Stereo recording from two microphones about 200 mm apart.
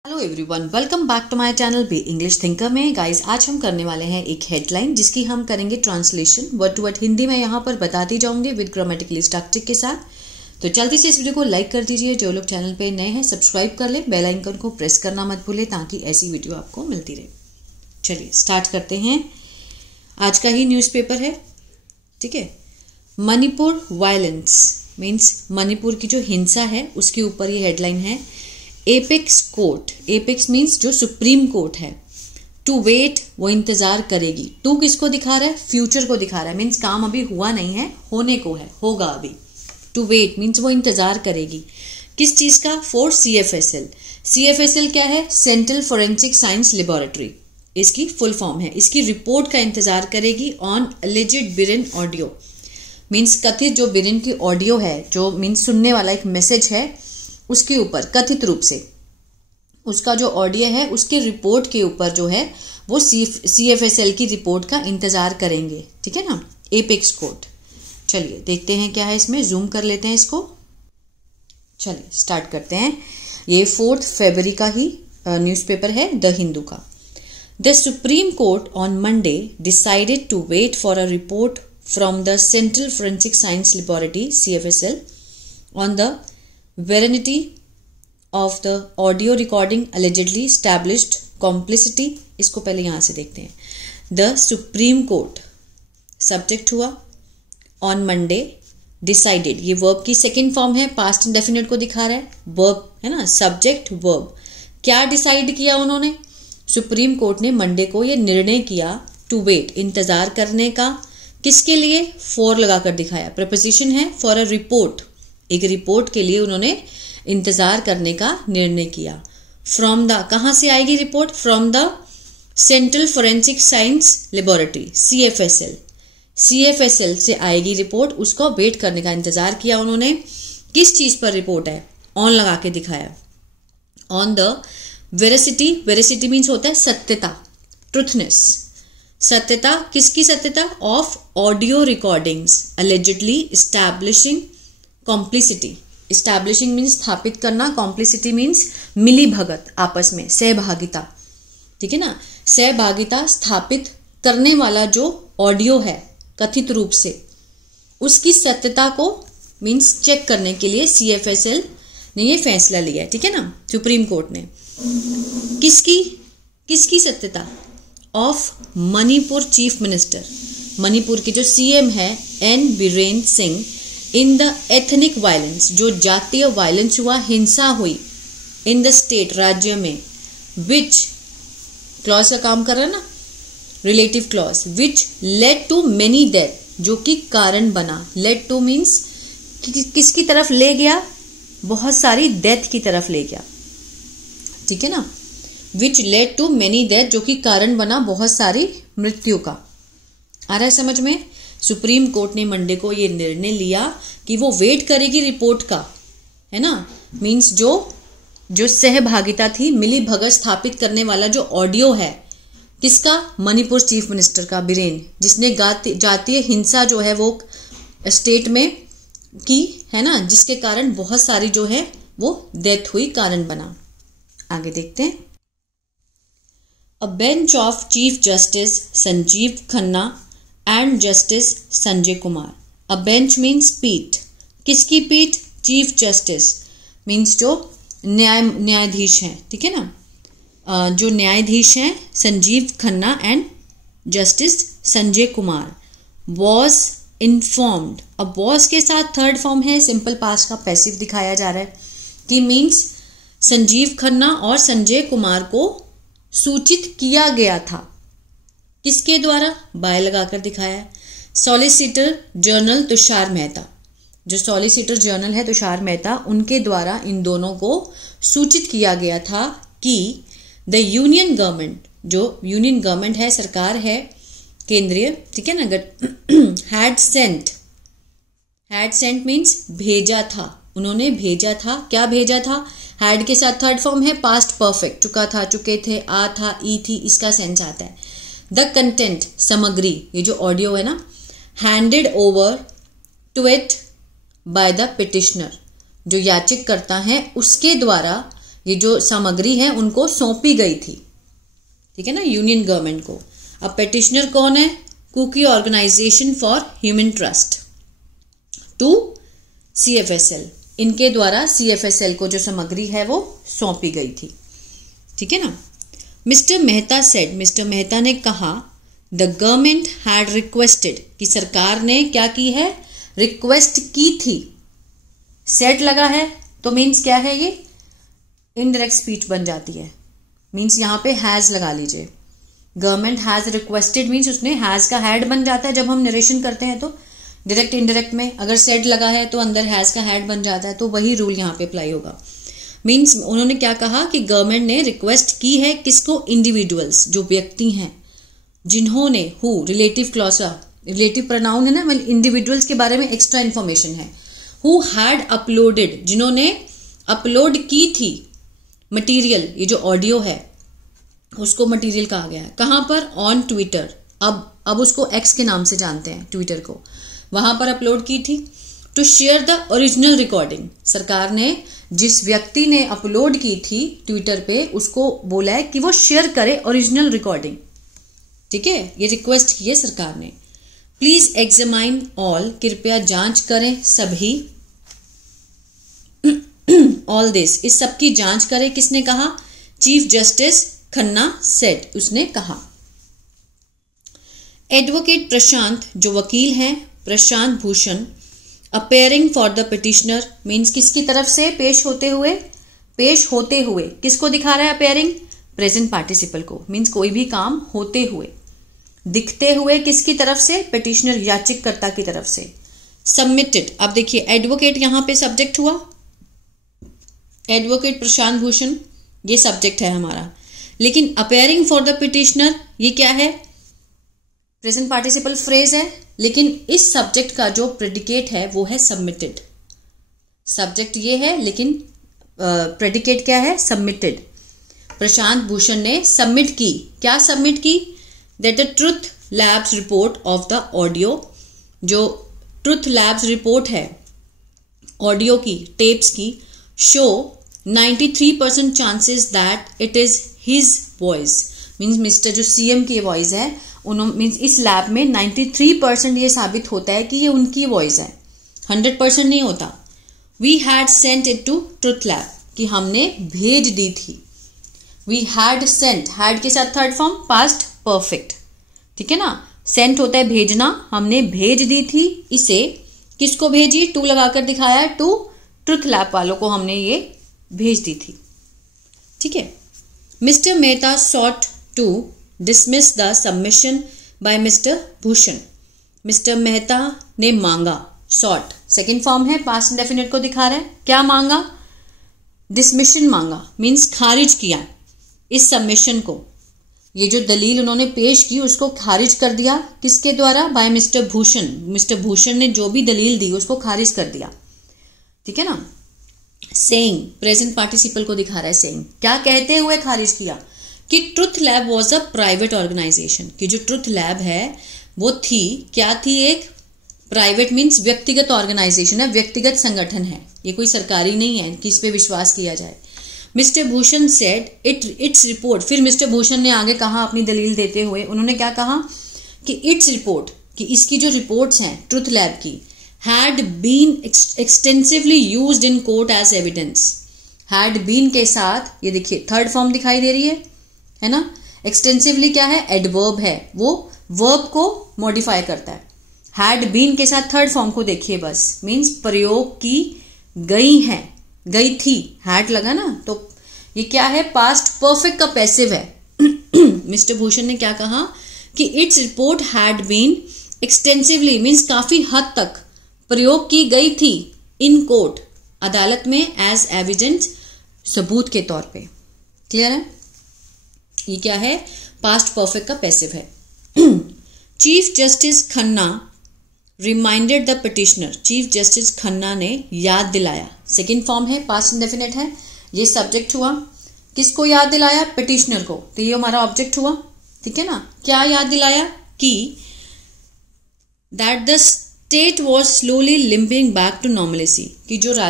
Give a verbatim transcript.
Hello everyone, welcome back to my channel B English thinker में। Guys, आज हम करने वाले हैं एक हेडलाइन जिसकी हम करेंगे translation word to word Hindi में यहाँ पर बताती जाऊंगी विद ग्रामेटिकल स्ट्रक्चर के साथ। तो जल्दी से इस वीडियो को लाइक कर दीजिए। जो लोग चैनल पे नए हैं सब्सक्राइब कर ले, बेल आइकन को प्रेस करना मत भूले ताकि ऐसी वीडियो आपको मिलती रहे। चलिए स्टार्ट करते हैं। आज का ही न्यूज़पेपर है, ठीक है। मणिपुर वायलेंस मीन्स मणिपुर की जो हिंसा है उसके ऊपर ये हेडलाइन है। एपेक्स कोर्ट, एपेक्स मीन्स जो सुप्रीम कोर्ट है, टू वेट वो इंतजार करेगी। टू किसको दिखा रहा है? फ्यूचर को दिखा रहा है, मीन्स काम अभी हुआ नहीं है, होने को है, होगा अभी। टू वेट मीन्स वो इंतजार करेगी किस चीज का? For C F S L. C F S L क्या है? सेंट्रल फोरेंसिक साइंस लेबोरेटरी, इसकी फुल फॉर्म है। इसकी रिपोर्ट का इंतजार करेगी on alleged villain audio means कथित जो बिरेन की ऑडियो है, जो मीन्स सुनने वाला एक मैसेज है उसके ऊपर, कथित रूप से उसका जो ऑडियो है उसके रिपोर्ट के ऊपर जो है वो सी एफ एस एल की रिपोर्ट का इंतजार करेंगे, ठीक है ना। Apex court. चलिए देखते हैं क्या है इसमें, जूम कर लेते हैं इसको। चलिए स्टार्ट करते हैं। ये फोर्थ फरवरी का ही न्यूज़पेपर है, द हिंदू का। The supreme court on Monday decided to wait for a report from the central forensic science laboratory C F S L on the veracity of the audio recording allegedly established complicity। इसको पहले यहां से देखते हैं। The Supreme Court subject हुआ on Monday decided, ये verb की second form है, पास्ट इंडेफिनिट को दिखा रहा है, वर्ब है ना, सब्जेक्ट वर्ब। क्या डिसाइड किया उन्होंने? सुप्रीम कोर्ट ने मंडे को ये निर्णय किया टू वेट, इंतजार करने का। किसके लिए? फॉर लगाकर दिखाया, प्रपोजिशन है, फॉर अ रिपोर्ट, एक रिपोर्ट के लिए उन्होंने इंतजार करने का निर्णय किया। फ्रॉम द, कहां से आएगी report? From the central forensic science laboratory C F S L, C F S L से आएगी रिपोर्ट, उसको वेट करने का इंतजार किया उन्होंने। किस चीज पर रिपोर्ट है? ऑन लगा के दिखाया, on the veracity. Veracity means होता है सत्यता, ट्रुथनेस, सत्यता। किसकी सत्यता? Of audio recordings allegedly establishing complicity. Establishing means स्थापित करना, कॉम्प्लिसिटी मीन्स मिली भगत, आपस में सहभागिता, ठीक है ना। सहभागिता स्थापित करने वाला जो ऑडियो है कथित रूप से, उसकी सत्यता को मीन्स चेक करने के लिए सी एफ एस एल ने ये फैसला लिया है, ठीक है ना, सुप्रीम कोर्ट ने। किसकी किसकी सत्यता? Of Manipur chief minister, Manipur के जो सी एम है N Biren Singh, in the ethnic violence, जो जातीय वायलेंस हुआ, हिंसा हुई, इन द स्टेट, राज्य में, विच क्लॉज का काम कर रहा है ना, relative clause, which led to many death, जो कि कारण बना। लेड टू मीन्स कि, किसकी तरफ ले गया? बहुत सारी डेथ की तरफ ले गया, ठीक है ना, विच लेड टू मेनी डेथ, जो कि कारण बना बहुत सारी मृत्यु का। आ रहा है समझ में? सुप्रीम कोर्ट ने मंडे को ये निर्णय लिया कि वो वेट करेगी रिपोर्ट का, है ना, मीन्स जो जो सहभागिता थी, मिली भगत स्थापित करने वाला जो ऑडियो है, किसका? मणिपुर चीफ मिनिस्टर का, बीरेन, जिसने जातीय हिंसा जो है वो स्टेट में की, है ना, जिसके कारण बहुत सारी जो है वो डेथ हुई, कारण बना। आगे देखते हैं। अ bench of chief justice Sanjeev Khanna and justice Sanjay Kumar. A bench means पीठ, किसकी पीठ? चीफ जस्टिस मीन्स जो न्याय न्यायाधीश हैं, ठीक है ना, जो न्यायाधीश हैं Sanjeev Khanna and justice Sanjay Kumar, was informed. अब वॉज के साथ थर्ड फॉर्म है, सिंपल पास्ट का पैसिव दिखाया जा रहा है, कि मीन्स संजीव खन्ना और संजय कुमार को सूचित किया गया था। किसके द्वारा? बाय लगाकर दिखाया। सॉलिसिटर जनरल तुषार मेहता, जो सॉलिसिटर जनरल है तुषार मेहता, उनके द्वारा इन दोनों को सूचित किया गया था कि द यूनियन गवर्नमेंट, जो यूनियन गवर्नमेंट है, सरकार है केंद्रीय, ठीक है ना, had sent, had sent means भेजा था, उन्होंने भेजा था। क्या भेजा था? हैड के साथ थर्ड फॉर्म है पास्ट परफेक्ट, चुका था, चुके थे, आ था, ई थी, इसका सेंस आता है। द कंटेंट, सामग्री, ये जो ऑडियो है ना, handed over to it by the petitioner, जो याचित करता है उसके द्वारा ये जो सामग्री है उनको सौंपी गई थी। ठीक है ना, यूनियन गवर्नमेंट को। अब पेटिशनर कौन है? Cookie organisation for human trust to C F S L, इनके द्वारा सी एफ एस एल को जो सामग्री है वो सौंपी गई थी। ठीक है ना। Mister Mehta said, mister Mehta ने कहा द गवर्नमेंट हैड रिक्वेस्टेड, कि सरकार ने क्या की है? रिक्वेस्ट की थी। सेड लगा है तो मीन्स क्या है? ये इनडायरेक्ट स्पीच बन जाती है, मीन्स यहां पे हैज लगा लीजिए। गवर्नमेंट हैज रिक्वेस्टेड मीन्स उसने हैज का हैड बन जाता है जब हम नरेशन करते हैं, तो डायरेक्ट इनडायरेक्ट में अगर सेड लगा है तो अंदर हैज का हैड बन जाता है, तो वही रूल यहां पे अप्लाई होगा। मीन्स उन्होंने क्या कहा कि गवर्नमेंट ने रिक्वेस्ट की है किसको? इंडिविजुअल्स, जो व्यक्ति हैं जिन्होंने, who relative clause, relative pronoun है ना, मतलब इंडिविजुअल्स के बारे में एक्स्ट्रा इंफॉर्मेशन है। हु हैड अपलोडेड, जिन्होंने अपलोड की थी मटीरियल, ये जो ऑडियो है उसको मटीरियल कहा गया है। कहां पर? On Twitter. अब अब उसको एक्स के नाम से जानते हैं, ट्विटर को, वहां पर अपलोड की थी। To share the original recording, सरकार ने जिस व्यक्ति ने अपलोड की थी ट्विटर पे उसको बोला है कि वो शेयर करे ओरिजिनल रिकॉर्डिंग। ठीक है, ये रिक्वेस्ट की है सरकार ने। प्लीज एग्जामाइन ऑल, कृपया जांच करें सभी। ऑल दिस, इस सब की जांच करें। किसने कहा? चीफ जस्टिस खन्ना सेड, उसने कहा। एडवोकेट प्रशांत, जो वकील हैं Prashant Bhushan, appearing for the petitioner, means किसकी तरफ से पेश होते हुए? पेश होते हुए किसको दिखा रहा है? अपेयरिंग प्रेजेंट पार्टिसिपल को, मीन्स कोई भी काम होते हुए, दिखते हुए किसकी तरफ से? पिटिशनर, याचिककर्ता की तरफ से। सबमिटेड, अब देखिए एडवोकेट यहां पे सब्जेक्ट हुआ, एडवोकेट प्रशांत भूषण ये सब्जेक्ट है हमारा, लेकिन अपेयरिंग फॉर द पिटिशनर ये क्या है? प्रेजेंट पार्टिसिपल फ्रेज है, लेकिन इस सब्जेक्ट का जो प्रेडिकेट है वो है सबमिटेड। सब्जेक्ट ये है लेकिन प्रेडिकेट क्या है? सबमिटेड। प्रशांत भूषण ने सबमिट की, क्या सबमिट की? That the truth labs report of the audio, जो ट्रुथ लैब्स रिपोर्ट है ऑडियो की, टेप्स की, show ninety-three percent chances that it is his voice, means mister जो सीएम की वॉइस है, उन्होंने मीन्स इस लैब में ninety-three percent ये साबित होता है कि ये उनकी वॉइस है, one hundred percent नहीं होता। We had sent it to truth lab, कि हमने भेज दी थी। वी हैड सेंट, हैड के साथ थर्ड फॉर्म पास्ट परफेक्ट, ठीक है ना। सेंट होता है भेजना, हमने भेज दी थी इसे, किसको भेजी? टू लगाकर दिखाया है, टू ट्रुथ लैब वालों को हमने ये भेज दी थी। ठीक है। Mister Mehta sought to dismiss the submission by mister Bhushan, mister Mehta ने मांगा, सॉट सेकेंड फॉर्म है, पास्ट इंडेफिनिट को दिखा रहा है, क्या मांगा? डिसमिशन मांगा, मीन्स खारिज किया इस सबमिशन को, ये जो दलील उन्होंने पेश की उसको खारिज कर दिया, किसके द्वारा? Bye mister Bhushan, mister Bhushan ने जो भी दलील दी उसको खारिज कर दिया, ठीक है ना। सेइंग, प्रेजेंट पार्टिसिपल को दिखा रहा है, सेइंग क्या कहते हुए खारिज किया? कि truth lab was a private organisation, कि जो ट्रुथ लैब है वो थी, क्या थी? एक प्राइवेट मीन्स व्यक्तिगत ऑर्गेनाइजेशन है, व्यक्तिगत संगठन है, ये कोई सरकारी नहीं है कि इस पे विश्वास किया जाए। Mister Bhushan said it its report, फिर मिस्टर भूषण ने आगे कहा अपनी दलील देते हुए, उन्होंने क्या कहा? कि इट्स रिपोर्ट, कि इसकी जो रिपोर्ट्स हैं ट्रुथ लैब की, had been extensively used in court as evidence, had been के साथ ये देखिए थर्ड फॉर्म दिखाई दे रही है, है ना। extensively क्या है? एडवर्ब है, वो वर्ब को मॉडिफाई करता है। had been के साथ थर्ड फॉर्म को देखिए बस, मीन्स प्रयोग की गई है, गई थी, had लगा ना, तो ये क्या है? पास्ट परफेक्ट का पैसिव है। मिस्टर भूषण ने क्या कहा? कि its report had been extensively, means काफी हद तक प्रयोग की गई थी, इन कोर्ट, अदालत में, एज एविडेंस, सबूत के तौर पे। क्लियर है? ये क्या है? पास्ट परफेक्ट का पैसिव है। Chief justice Khanna reminded the petitioner, chief justice Khanna ने याद दिलाया, सेकेंड फॉर्म है, पास्ट इंडेफिनिट है, ये सब्जेक्ट हुआ, किसको याद दिलाया? पिटिशनर को, तो ये हमारा ऑब्जेक्ट हुआ, ठीक है ना। क्या याद दिलाया? कि that the state was slowly limping back to नॉर्मलिसी, कि जो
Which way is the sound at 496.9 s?
20° right (ahead or behind).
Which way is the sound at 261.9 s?
35° right (ahead or behind).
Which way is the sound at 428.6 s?
30° right (ahead or behind).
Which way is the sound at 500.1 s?
20° right (ahead or behind).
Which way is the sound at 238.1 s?
20° right (ahead or behind).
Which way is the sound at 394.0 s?
30° right (ahead or behind).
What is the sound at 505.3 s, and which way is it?
A woman's voice, 10° right (ahead or behind).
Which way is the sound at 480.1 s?
35° right (ahead or behind).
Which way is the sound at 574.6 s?
35° right (ahead or behind).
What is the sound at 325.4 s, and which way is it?
A woman's voice, 10° right (ahead or behind).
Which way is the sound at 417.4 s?
30° right (ahead or behind).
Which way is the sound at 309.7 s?
35° right (ahead or behind).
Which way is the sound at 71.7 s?
25° right (ahead or behind).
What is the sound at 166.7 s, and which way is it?
A woman's voice, 30° right (ahead or behind).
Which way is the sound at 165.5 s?
35° right (ahead or behind).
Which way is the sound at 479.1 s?
30° right (ahead or behind).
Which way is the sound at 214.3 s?
15° right (ahead or behind).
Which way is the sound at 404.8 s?
10° right (ahead or behind).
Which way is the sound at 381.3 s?
35° right (ahead or behind).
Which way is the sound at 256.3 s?
25° right (ahead or behind).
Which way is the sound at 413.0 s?
30° right (ahead or behind).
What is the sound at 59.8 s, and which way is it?
Speech, 20° right (ahead or behind).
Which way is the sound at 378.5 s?
30° right (ahead or behind).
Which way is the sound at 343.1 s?
35° right (ahead or behind).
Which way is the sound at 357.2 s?
30° right (ahead or behind).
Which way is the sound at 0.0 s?
15° right (ahead or behind).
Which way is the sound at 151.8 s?
30° right (ahead or behind).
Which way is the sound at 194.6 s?
15° right (ahead or behind).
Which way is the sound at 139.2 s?
35° right (ahead or behind).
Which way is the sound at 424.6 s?
15° right (ahead or behind).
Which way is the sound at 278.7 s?
30° right (ahead or behind).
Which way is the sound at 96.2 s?
30° right (ahead or behind).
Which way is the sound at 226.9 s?
25° right (ahead or behind).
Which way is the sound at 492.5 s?
15° right (ahead or behind).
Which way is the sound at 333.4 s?
10° right (ahead or behind).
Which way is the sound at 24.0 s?
30° right (ahead or behind).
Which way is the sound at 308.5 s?
35° right (ahead or behind).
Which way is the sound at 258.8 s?
30° right (ahead or behind).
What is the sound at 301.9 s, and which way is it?
Speech, 30° right (ahead or behind).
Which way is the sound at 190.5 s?
10° right (ahead or behind).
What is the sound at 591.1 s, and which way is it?
A woman's voice, 35° right (ahead or behind).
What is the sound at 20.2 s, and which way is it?
A woman's voice, 30° right (ahead or behind).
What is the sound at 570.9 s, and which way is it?
A woman's voice, 25° right (ahead or behind).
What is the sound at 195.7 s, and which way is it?
Speech, 30° right (ahead or behind).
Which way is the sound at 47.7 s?
30° right (ahead or behind).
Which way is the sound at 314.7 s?
35° right (ahead or behind).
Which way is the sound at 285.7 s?
20° right (ahead or behind).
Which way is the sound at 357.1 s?
30° right (ahead or behind).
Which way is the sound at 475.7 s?
5° right (ahead or behind).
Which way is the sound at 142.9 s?
35° right (ahead or behind).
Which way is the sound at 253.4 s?
30° right (ahead or behind).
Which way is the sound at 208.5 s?
5° right (ahead or behind).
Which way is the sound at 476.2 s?
5° right (ahead or behind).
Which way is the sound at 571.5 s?
30° right (ahead or behind).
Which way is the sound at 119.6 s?
35° right (ahead or behind).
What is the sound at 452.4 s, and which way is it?
A woman's voice, 20° right (ahead or behind).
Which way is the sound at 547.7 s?
10° right (ahead or behind).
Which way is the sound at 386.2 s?
25° right (ahead or behind).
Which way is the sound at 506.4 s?
30° right (ahead or behind).